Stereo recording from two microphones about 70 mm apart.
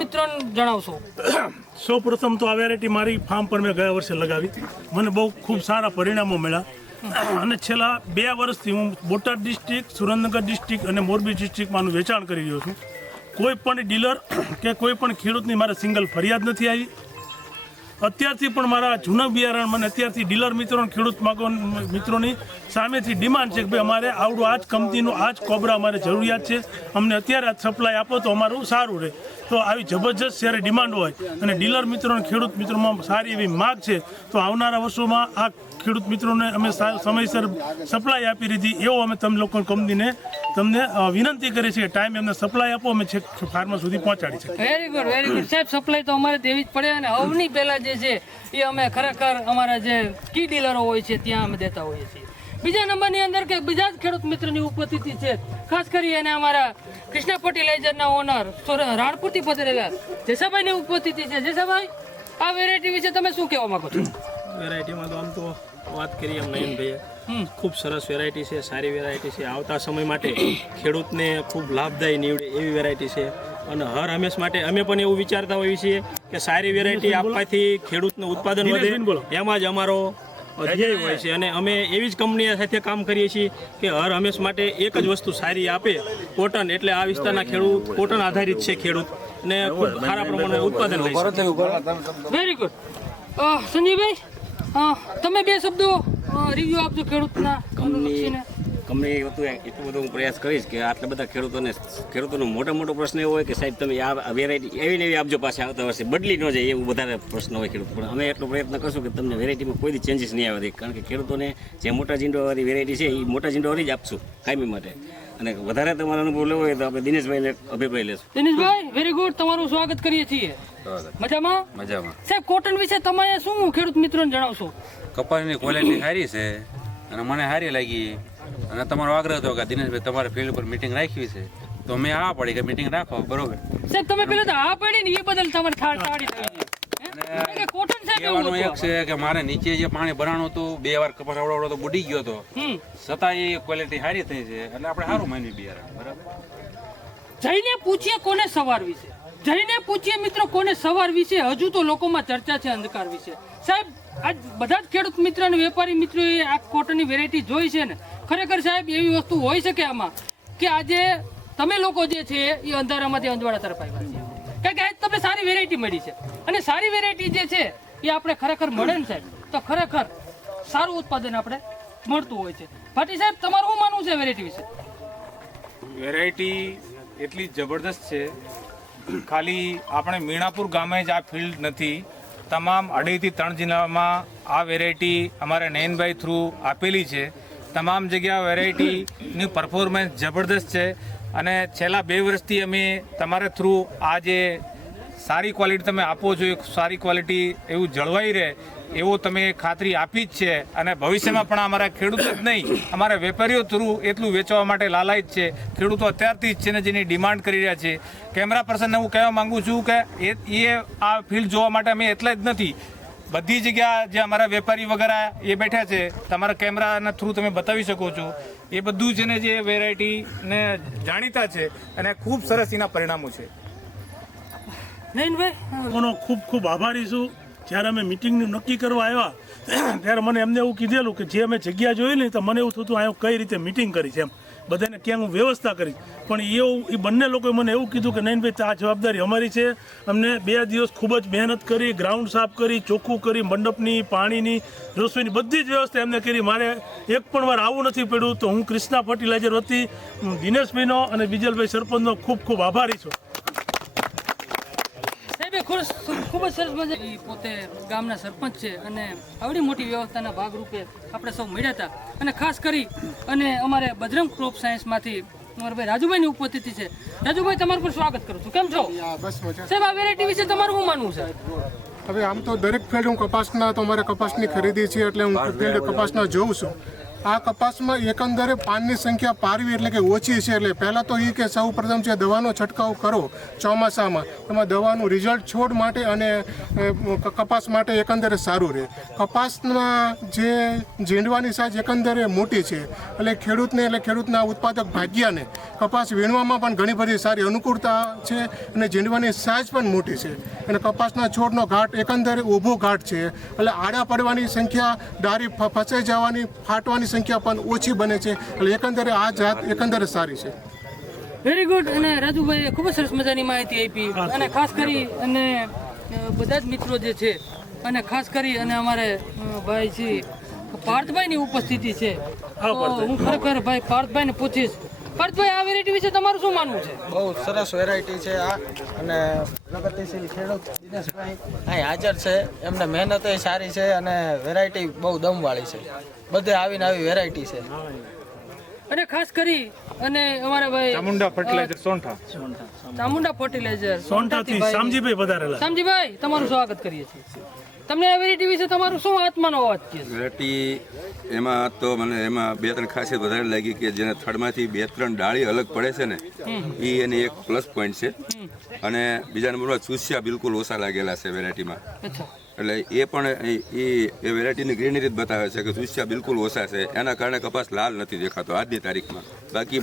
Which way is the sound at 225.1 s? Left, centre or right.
Left.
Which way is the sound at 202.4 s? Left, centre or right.
Centre.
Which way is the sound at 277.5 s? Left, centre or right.
Centre.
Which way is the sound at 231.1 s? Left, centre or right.
Centre.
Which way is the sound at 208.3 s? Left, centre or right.
Centre.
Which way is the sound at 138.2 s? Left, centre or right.
Centre.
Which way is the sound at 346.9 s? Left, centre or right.
Centre.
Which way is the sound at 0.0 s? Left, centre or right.
Centre.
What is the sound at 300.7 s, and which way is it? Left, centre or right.
Speech, centre.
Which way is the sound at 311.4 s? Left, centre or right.
Right.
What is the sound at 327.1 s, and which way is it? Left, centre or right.
Speech, centre.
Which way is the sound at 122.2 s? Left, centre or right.
Left.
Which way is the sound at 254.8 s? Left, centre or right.
Centre.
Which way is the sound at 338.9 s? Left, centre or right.
Left.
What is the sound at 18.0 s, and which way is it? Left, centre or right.
A man's voice, centre.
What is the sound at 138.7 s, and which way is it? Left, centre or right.
Speech, centre.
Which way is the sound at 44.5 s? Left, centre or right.
Centre.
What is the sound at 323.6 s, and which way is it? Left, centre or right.
Speech, centre.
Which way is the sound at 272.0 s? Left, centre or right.
Centre.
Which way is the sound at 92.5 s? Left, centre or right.
Centre.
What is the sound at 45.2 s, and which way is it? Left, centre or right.
Speech, centre.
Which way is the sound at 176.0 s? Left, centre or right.
Centre.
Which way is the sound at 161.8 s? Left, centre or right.
Centre.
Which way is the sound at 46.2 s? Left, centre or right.
Centre.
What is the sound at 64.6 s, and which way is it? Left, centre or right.
Speech, centre.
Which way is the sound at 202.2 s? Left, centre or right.
Left.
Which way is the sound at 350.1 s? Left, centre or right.
Centre.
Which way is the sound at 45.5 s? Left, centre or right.
Centre.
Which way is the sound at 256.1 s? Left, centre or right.
Centre.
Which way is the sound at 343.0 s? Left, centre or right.
Centre.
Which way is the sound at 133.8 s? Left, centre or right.
Left.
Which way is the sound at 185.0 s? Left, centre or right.
Centre.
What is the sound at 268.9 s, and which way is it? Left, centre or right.
Speech, centre.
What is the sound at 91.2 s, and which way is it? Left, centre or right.
A man's voice, right.